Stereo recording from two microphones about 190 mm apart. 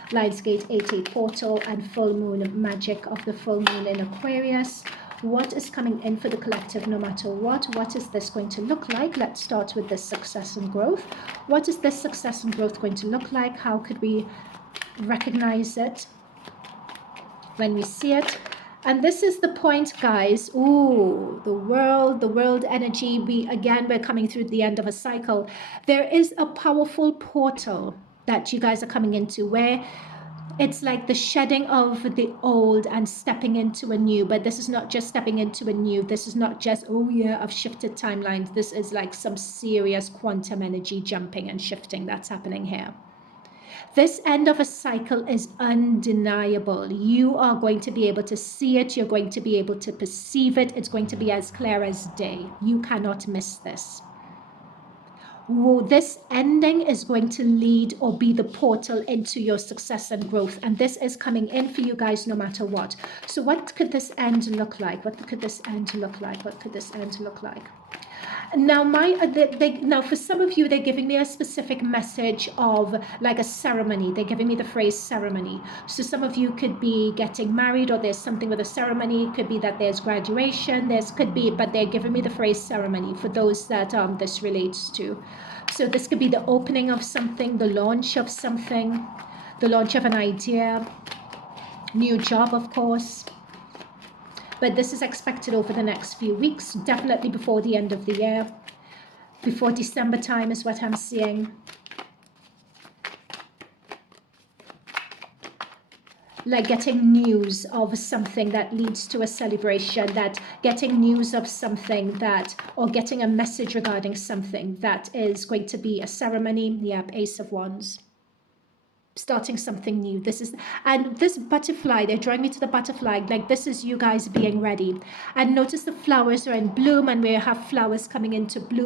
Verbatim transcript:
Lionsgate eighty-eight portal and full moon magic of the full moon in Aquarius. What is coming in for the collective no matter what? What is this going to look like? Let's start with this success and growth. What is this success and growth going to look like? How could we recognize it when we see it? And this is the point, guys. Ooh, the world, the world energy. We again, we're coming through the end of a cycle. There is a powerful portal that you guys are coming into where it's like the shedding of the old and stepping into a new. But this is not just stepping into a new. This is not just, oh yeah, I've shifted timelines. This is like some serious quantum energy jumping and shifting that's happening here. This end of a cycle is undeniable. You are going to be able to see it. You're going to be able to perceive it. It's going to be as clear as day. You cannot miss this. Whoa, this ending is going to lead or be the portal into your success and growth. And this is coming in for you guys no matter what. So what could this end look like? What could this end look like? What could this end look like? Now, my they, they, now for some of you, they're giving me a specific message of like a ceremony. They're giving me the phrase ceremony. So some of you could be getting married, or there's something with a ceremony. It could be that there's graduation. There's could be, but they're giving me the phrase ceremony for those that um this relates to. So this could be the opening of something, the launch of something, the launch of an idea, new job, of course. But this is expected over the next few weeks, definitely before the end of the year. Before December time is what I'm seeing. Like getting news of something that leads to a celebration, that getting news of something that, or getting a message regarding something that is going to be a ceremony. Yep, Ace of Wands. Starting something new. This is, and this butterfly, they're drawing me to the butterfly, like this is you guys being ready. And notice the flowers are in bloom, and we have flowers coming into bloom.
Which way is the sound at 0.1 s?
50° right (ahead or behind).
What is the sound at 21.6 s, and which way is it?
A woman's voice, 45° right (ahead or behind).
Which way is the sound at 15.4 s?
55° right (ahead or behind).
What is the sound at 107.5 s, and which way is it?
A woman's voice, 55° right (ahead or behind).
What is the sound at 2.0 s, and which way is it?
Speech, 50° right (ahead or behind).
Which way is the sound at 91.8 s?
50° right (ahead or behind).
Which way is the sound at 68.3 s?
55° right (ahead or behind).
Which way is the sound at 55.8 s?
55° right (ahead or behind).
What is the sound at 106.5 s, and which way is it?
A woman's voice, 55° right (ahead or behind).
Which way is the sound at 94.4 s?
55° right (ahead or behind).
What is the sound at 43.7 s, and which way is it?
A woman's voice, 55° right (ahead or behind).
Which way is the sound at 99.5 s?
55° right (ahead or behind).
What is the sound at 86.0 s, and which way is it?
A woman's voice, 55° right (ahead or behind).